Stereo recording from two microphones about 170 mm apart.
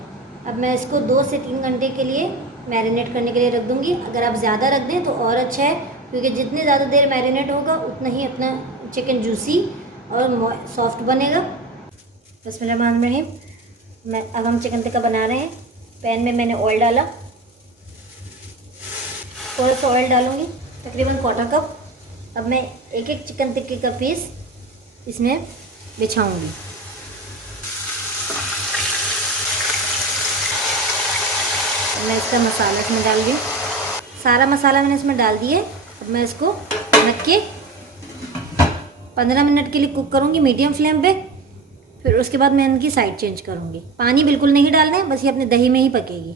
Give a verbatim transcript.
अब मैं इसको दो से तीन घंटे के लिए मैरिनेट करने के लिए रख दूँगी। अगर आप ज़्यादा रख दें तो और अच्छा है, क्योंकि जितने ज़्यादा देर मैरिनेट होगा उतना ही अपना चिकन जूसी और सॉफ्ट बनेगा। बिस्मिल्लाहिर्रहमानिर्रहीम। मैं अब हम चिकन टिक्का बना रहे हैं। पैन में मैंने ऑयल डाला, थोड़ा सा ऑयल डालूँगी, तकरीबन क्वार्टर कप। अब मैं एक एक चिकन टिक्के का पीस इसमें बिछाऊँगी। मैं इसका मसाला इसमें डाल दी, सारा मसाला मैंने इसमें डाल दिया। अब मैं इसको ढक के पंद्रह मिनट के लिए कुक करूँगी मीडियम फ्लेम पे। फिर उसके बाद मैं इनकी साइड चेंज करूँगी। पानी बिल्कुल नहीं डालना है, बस ये अपने दही में ही पकेगी।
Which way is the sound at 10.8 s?
50° right (ahead or behind).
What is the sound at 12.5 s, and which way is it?
A woman's voice, 50° right (ahead or behind).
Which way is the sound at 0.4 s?
50° right (ahead or behind).